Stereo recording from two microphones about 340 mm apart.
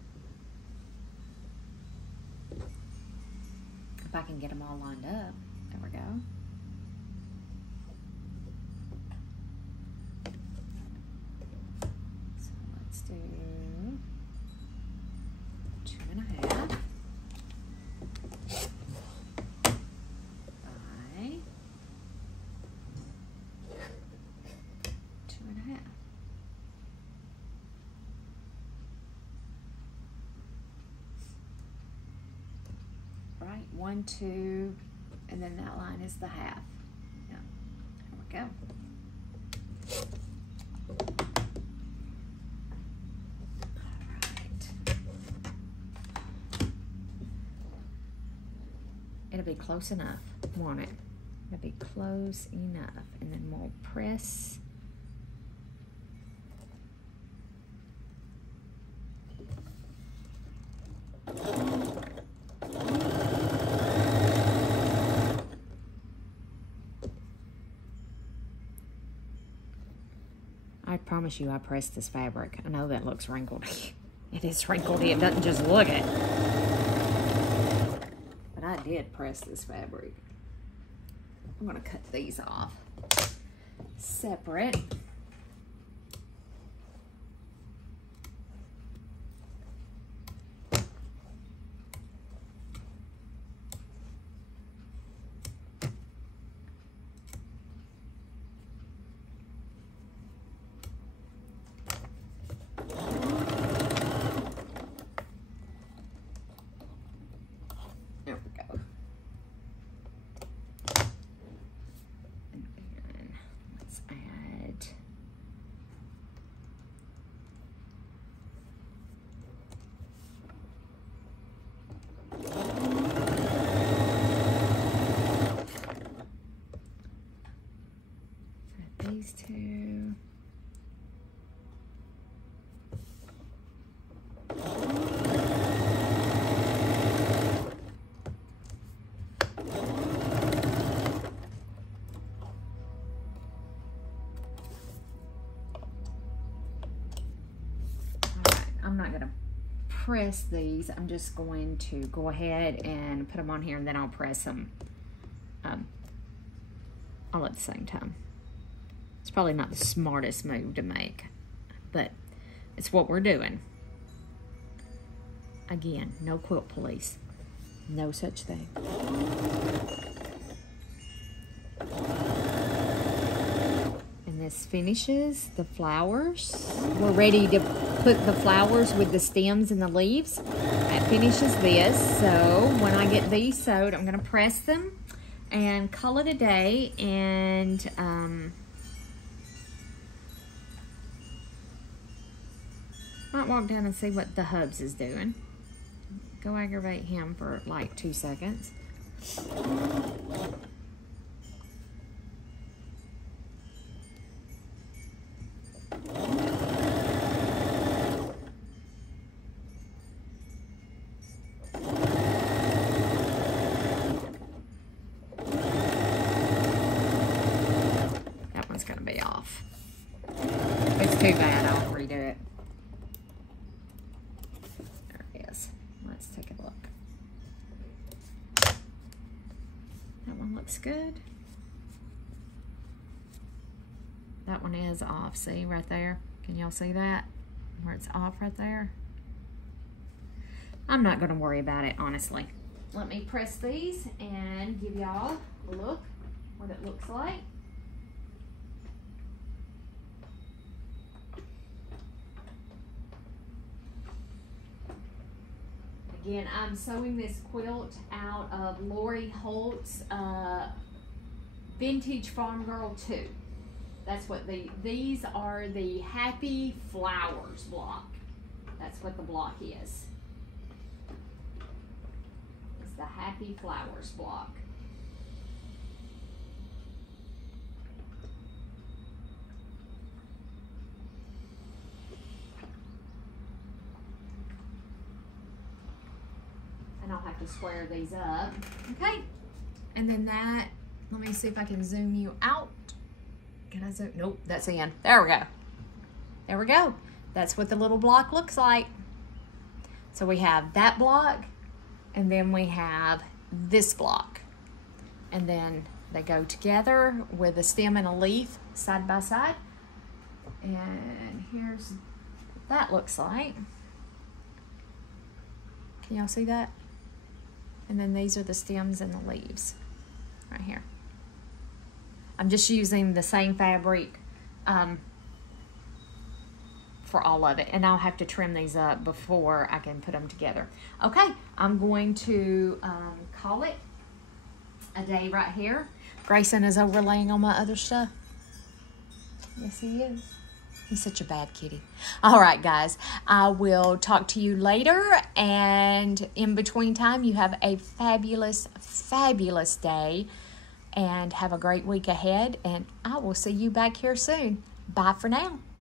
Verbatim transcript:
If I can get them all lined up. There we go. So let's do two and a half by two and a half. Right, one, two, and then that line is the half. Yeah, there we go. All right. It'll be close enough, won't it? It'll be close enough, and then we'll press. I promise you I pressed this fabric. I know that looks wrinkled. It is wrinkled. It doesn't just look it. But I did press this fabric. I'm going to cut these off separate. These two. I'm not going to press these. I'm just going to go ahead and put them on here, and then I'll press them um, all at the same time. It's probably not the smartest move to make, but it's what we're doing. Again, no quilt police. No such thing. And this finishes the flowers. We're ready to put the flowers with the stems and the leaves. That finishes this. So when I get these sewed, I'm going to press them and call it a day. And um, Might walk down and see what the Hubs is doing. Go aggravate him for like two seconds. That one's gonna be off. It's too bad, I'll redo it. There it is. Let's take a look. That one looks good. That one is off, see right there? Can y'all see that? Where it's off right there? I'm not gonna worry about it, honestly. Let me press these and give y'all a look what it looks like. Again, I'm sewing this quilt out of Lori Holt's uh, Vintage Farm Girl two. That's what the, these are the Happy Flowers block. That's what the block is. It's the Happy Flowers block. And I'll have to square these up. Okay. And then that, let me see if I can zoom you out. Can I zoom? Nope, that's in. There we go. There we go. That's what the little block looks like. So we have that block, and then we have this block. And then they go together with a stem and a leaf side by side. And here's what that looks like. Can y'all see that? And then these are the stems and the leaves right here. I'm just using the same fabric um, for all of it. And I'll have to trim these up before I can put them together. Okay, I'm going to um, call it a day right here. Grayson is overlaying on my other stuff. Yes, he is. He's such a bad kitty. All right, guys. I will talk to you later. And in between time, you have a fabulous, fabulous day. And have a great week ahead. And I will see you back here soon. Bye for now.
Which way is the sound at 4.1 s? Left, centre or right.
Left.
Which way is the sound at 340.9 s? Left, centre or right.
Centre.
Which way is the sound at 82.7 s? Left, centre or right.
Centre.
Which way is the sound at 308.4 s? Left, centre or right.
Left.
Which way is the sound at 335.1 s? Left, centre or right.
Left.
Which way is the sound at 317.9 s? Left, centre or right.
Left.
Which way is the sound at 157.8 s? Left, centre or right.
Centre.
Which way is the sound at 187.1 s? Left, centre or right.
Left.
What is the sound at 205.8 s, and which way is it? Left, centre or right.
Sewing machine, centre.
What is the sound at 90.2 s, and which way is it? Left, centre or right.
Tick-tock, centre.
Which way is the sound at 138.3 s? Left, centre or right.
Centre.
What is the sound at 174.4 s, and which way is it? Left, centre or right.
A woman's voice, left.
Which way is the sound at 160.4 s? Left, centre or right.
Left.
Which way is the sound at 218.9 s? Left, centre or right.
Left.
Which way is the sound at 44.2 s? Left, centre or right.
Centre.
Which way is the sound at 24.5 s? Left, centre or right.
Centre.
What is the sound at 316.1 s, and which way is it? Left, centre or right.
A woman's voice, left.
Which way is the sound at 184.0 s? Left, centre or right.
Left.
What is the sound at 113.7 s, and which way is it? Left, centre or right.
Vehicle, centre.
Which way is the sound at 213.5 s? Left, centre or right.
Centre.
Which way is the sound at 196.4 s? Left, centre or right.
Left.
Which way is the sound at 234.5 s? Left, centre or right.
Left.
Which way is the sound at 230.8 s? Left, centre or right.
Left.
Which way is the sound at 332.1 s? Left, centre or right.
Left.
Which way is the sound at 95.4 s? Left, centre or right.
Centre.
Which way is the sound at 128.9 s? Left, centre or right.
Centre.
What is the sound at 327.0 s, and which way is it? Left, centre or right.
A woman's voice, left.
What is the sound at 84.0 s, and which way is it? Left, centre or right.
Speech, centre.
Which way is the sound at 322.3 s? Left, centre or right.
Left.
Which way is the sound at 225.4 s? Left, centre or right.
Left.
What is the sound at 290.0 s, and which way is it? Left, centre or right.
A woman's voice, left.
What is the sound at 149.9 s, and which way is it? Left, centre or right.
A woman's voice, centre.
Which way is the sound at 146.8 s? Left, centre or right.
Centre.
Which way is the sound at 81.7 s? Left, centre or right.
Centre.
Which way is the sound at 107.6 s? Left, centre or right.
Centre.